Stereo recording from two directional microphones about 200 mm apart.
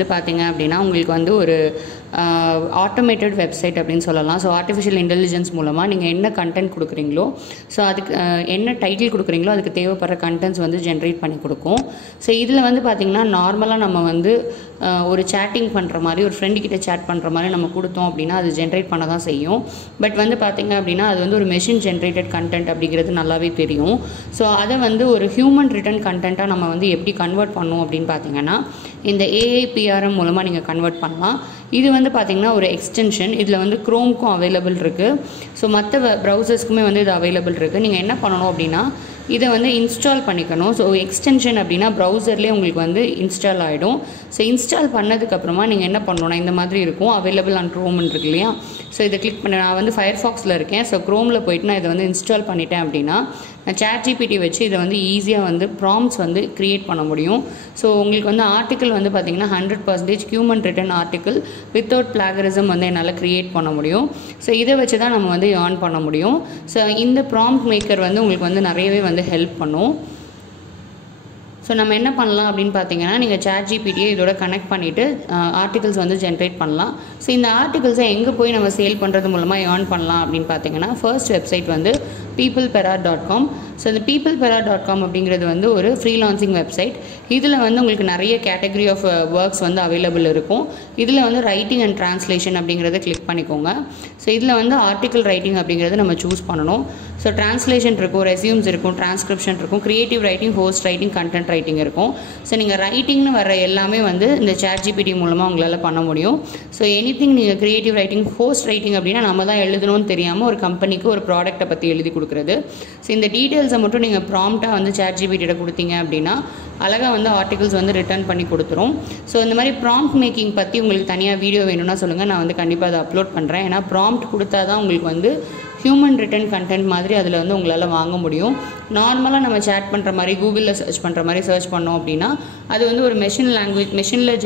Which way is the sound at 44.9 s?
40° left (ahead or behind).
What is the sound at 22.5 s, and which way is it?
A woman's voice, 40° left (ahead or behind).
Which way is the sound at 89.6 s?
45° left (ahead or behind).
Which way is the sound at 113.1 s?
45° left (ahead or behind).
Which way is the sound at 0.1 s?
50° left (ahead or behind).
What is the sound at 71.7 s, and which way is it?
A woman's voice, 45° left (ahead or behind).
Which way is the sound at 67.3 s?
40° left (ahead or behind).